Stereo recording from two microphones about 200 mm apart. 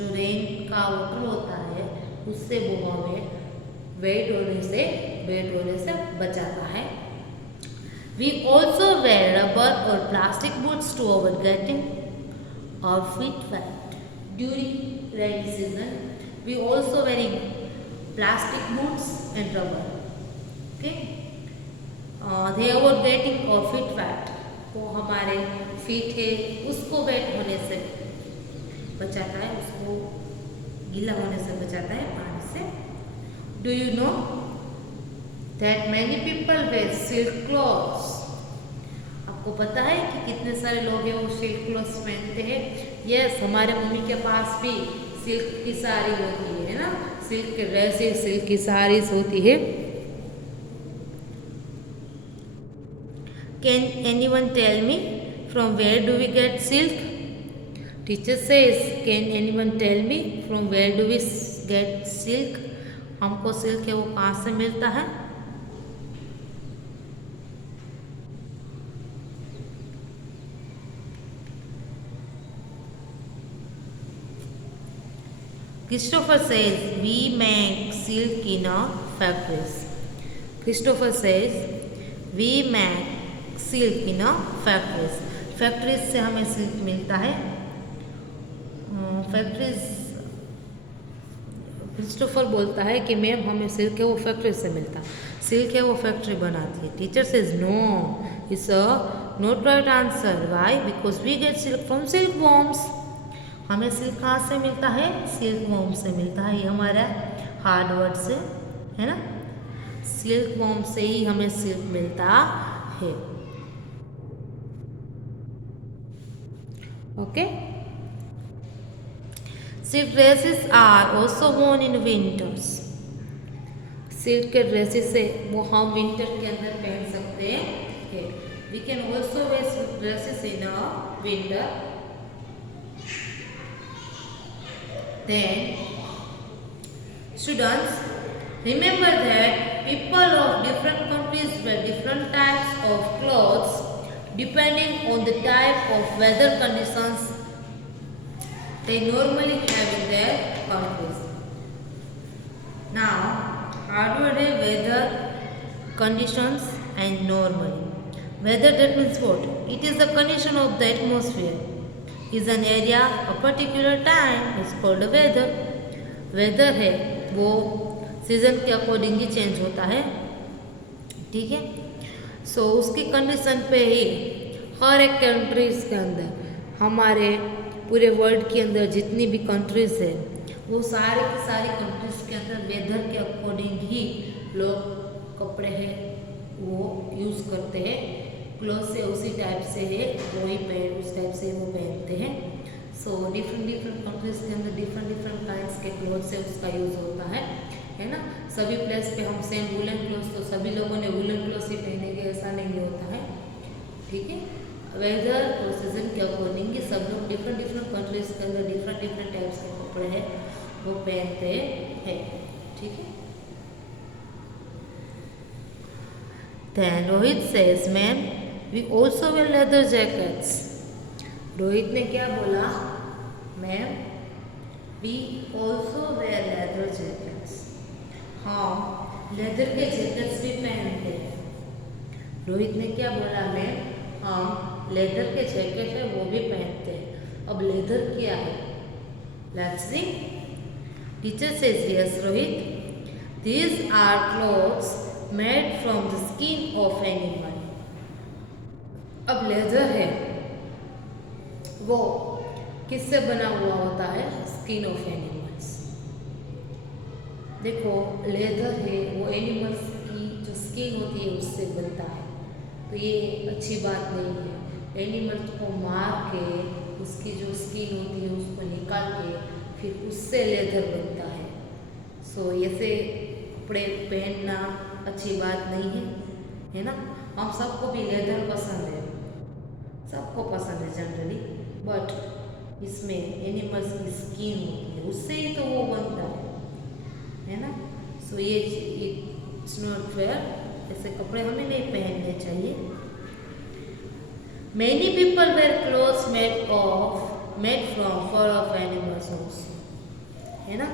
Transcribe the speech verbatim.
जो रेन का वाटर होता है उससे वो हमें वेट होने से वेट होने से बचाता है। We also wear rubber or plastic boots to avoid getting our feet wet during rainy season. We also wearing plastic boots and rubber. Okay, uh, they avoid getting our feet wet. वो हमारे feet है उसको wait होने से बचाता है, उसको गीला होने से बचाता है पानी से। Do you know that many people wear silk clothes? आपको पता है कि कितने सारे लोग हैं वो सिल्क क्लॉथ्स पहनते हैं। यस, हमारे मम्मी के पास भी सिल्क की साड़ी होती है ना, सिल्क के ड्रेसेस, सिल्क की साड़ीज होती है। Can anyone tell me from where do we get silk? Teacher says, can anyone tell me from where do we get silk? हमको सिल्क है वो कहाँ से मिलता है? Christopher says, we make silk in our factories. Christopher says, we make silk in our factories. Factories से हमें silk मिलता है। फैक्ट्रीज क्रिस्टोफर बोलता है कि मैम हमें सिल्क है वो फैक्ट्री से मिलता है, सिल्क है वो फैक्ट्री बनाती है। Teacher says no, it's a not right answer. Why? Because we get silk from silk worms. हमें सिल्क कहाँ से मिलता है? सिल्क वॉर्म से मिलता है। ये हमारा हार्ड वर्ड से है ना, सिल्क वॉर्म से ही हमें सिल्क मिलता है। Okay, silk dresses are also worn in winters. Silk के ड्रेसेस से वो हम विंटर के अंदर पहन सकते हैं। We can also where silk dresses in a winter. Then, students, remember that people of different countries wear different types of clothes depending on the type of weather conditions they normally have in their countries. Now, how do we weather conditions and normally? Weather, that means what? It is the condition of the atmosphere. Is an area a particular time is called weather. Weather है वो season के accordingly change होता है, ठीक है. सो so, उसकी condition पे ही हर एक कंट्रीज़ के अंदर, हमारे पूरे वर्ल्ड के अंदर जितनी भी कंट्रीज़ है वो सारे की सारी कंट्रीज़ के अंदर वेदर के अकॉर्डिंग ही लोग कपड़े हैं वो यूज़ करते हैं. क्लोथ से उसी टाइप से है वही पहन उस टाइप से वो पहनते हैं. सो डिफरेंट डिफरेंट कंट्रीज़ के अंदर डिफरेंट डिफरेंट काइंड्स के क्लोथ से उसका यूज़ होता है है ना. सभी प्लेस पे हम सेम वुलन क्लोथ तो सभी लोगों ने वुलन क्लोथ ही पहनेंगे ऐसा नहीं होता है, ठीक है. वेदर और सीजन के अकॉर्डिंग सब लोग डिफरेंट डिफरेंट कंट्रीज़ के अंदर डिफरेंट डिफरेंट टाइप्स के कपड़े हैं वो पहनते हैं, ठीक है. Then Rohit says, ma'am, we also wear leather jackets. Rohit ने क्या बोला? Ma'am, we also wear leather jackets. हाँ, लेदर के जैकेट्स भी पहनते हैं. रोहित ने क्या बोला? मैम, हम लेदर के जैकेट है वो भी पहनते हैं. अब लेदर क्या है? Let's see. Teacher says, yes, Rohit. These are clothes made from the skin of animal. अब लेदर है वो किससे बना हुआ होता है? Skin of animals. देखो लेदर है वो एनिमल्स की जो स्किन होती है उससे बनता है, तो ये अच्छी बात नहीं है. एनिमल को मार के उसकी जो स्किन होती है उसको निकाल के फिर उससे लेदर बनता है. सो ऐसे कपड़े पहनना अच्छी बात नहीं है, है ना. हम सबको भी लेदर पसंद है, सबको पसंद है जनरली, बट इसमें एनिमल्स की स्किन होती है उससे ही तो वो बनता है, है ना. सो ये इट्स नॉट फेयर, ऐसे कपड़े हमें नहीं पहनने चाहिए. Many people where clothes made of made from fur of animals also, है ना.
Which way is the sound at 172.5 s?
65° right (ahead or behind).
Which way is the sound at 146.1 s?
60° right (ahead or behind).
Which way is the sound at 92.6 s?
50° right (ahead or behind).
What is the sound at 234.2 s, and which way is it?
A woman's voice, 55° right (ahead or behind).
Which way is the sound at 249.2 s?
55° right (ahead or behind).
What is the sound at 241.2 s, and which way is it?
A woman's voice, 60° right (ahead or behind).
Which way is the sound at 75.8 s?
70° right (ahead or behind).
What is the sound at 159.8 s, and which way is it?
A woman's voice, 70° right (ahead or behind).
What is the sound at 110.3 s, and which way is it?
A woman's voice, 60° right (ahead or behind).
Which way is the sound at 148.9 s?
60° right (ahead or behind).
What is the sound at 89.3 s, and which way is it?
A woman's voice, 70° right (ahead or behind).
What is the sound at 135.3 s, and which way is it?
A woman's voice, 60° right (ahead or behind).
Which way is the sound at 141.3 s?
60° right (ahead or behind).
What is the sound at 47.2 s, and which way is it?
A woman's voice, 60° right (ahead or behind).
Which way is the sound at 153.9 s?
65° right (ahead or behind).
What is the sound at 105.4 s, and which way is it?
Speech, 70° right (ahead or behind).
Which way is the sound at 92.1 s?
60° right (ahead or behind).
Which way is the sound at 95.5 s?
65° right (ahead or behind).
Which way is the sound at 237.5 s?
60° right (ahead or behind).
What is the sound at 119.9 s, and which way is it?
A woman's voice, 70° right (ahead or behind).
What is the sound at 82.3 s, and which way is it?
A woman's voice, 65° right (ahead or behind).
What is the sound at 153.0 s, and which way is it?
A woman's voice, 60° right (ahead or behind).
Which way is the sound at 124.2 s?
55° right (ahead or behind).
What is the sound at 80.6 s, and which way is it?
A woman's voice, 60° right (ahead or behind).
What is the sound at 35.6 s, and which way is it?
A woman's voice, 55° right (ahead or behind).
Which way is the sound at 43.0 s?
60° right (ahead or behind).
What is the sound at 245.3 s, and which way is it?
A woman's voice, 60° right (ahead or behind).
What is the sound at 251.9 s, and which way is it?
A woman's voice, 55° right (ahead or behind).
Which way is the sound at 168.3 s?
65° right (ahead or behind).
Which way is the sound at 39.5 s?
60° right (ahead or behind).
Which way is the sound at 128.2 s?
60° right (ahead or behind).